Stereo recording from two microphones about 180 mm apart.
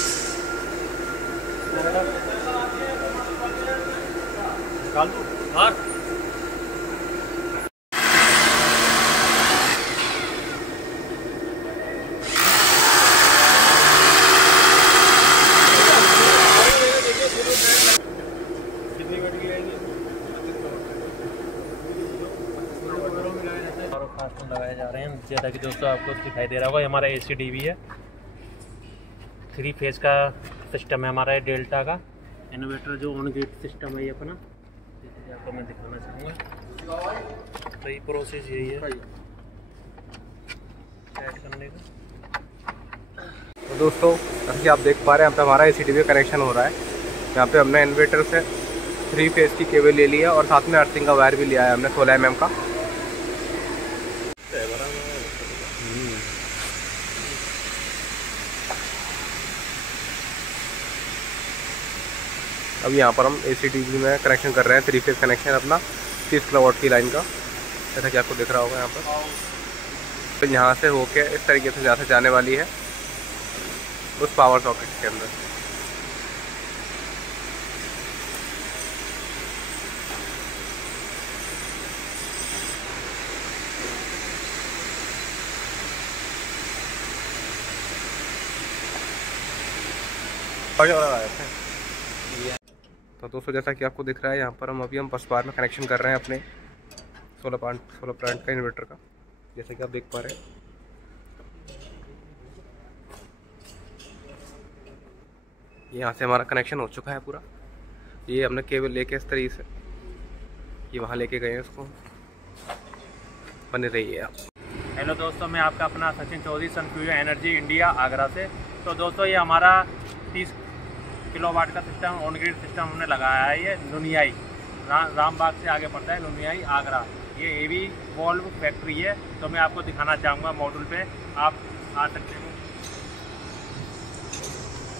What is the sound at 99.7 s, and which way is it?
Speech, 40° left (ahead or behind).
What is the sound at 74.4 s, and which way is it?
Speech, 10° right (ahead or behind).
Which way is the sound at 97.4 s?
20° left (ahead or behind).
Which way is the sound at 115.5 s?
5° left (ahead or behind).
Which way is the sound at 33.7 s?
40° left (ahead or behind).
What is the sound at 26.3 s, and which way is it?
Speech, 35° left (ahead or behind).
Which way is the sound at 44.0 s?
5° right (ahead or behind).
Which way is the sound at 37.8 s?
55° left (ahead or behind).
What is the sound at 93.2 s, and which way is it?
Speech, 20° left (ahead or behind).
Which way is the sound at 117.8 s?
10° left (ahead or behind).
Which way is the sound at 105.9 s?
10° left (ahead or behind).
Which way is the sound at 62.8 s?
10° right (ahead or behind).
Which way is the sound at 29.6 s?
40° left (ahead or behind).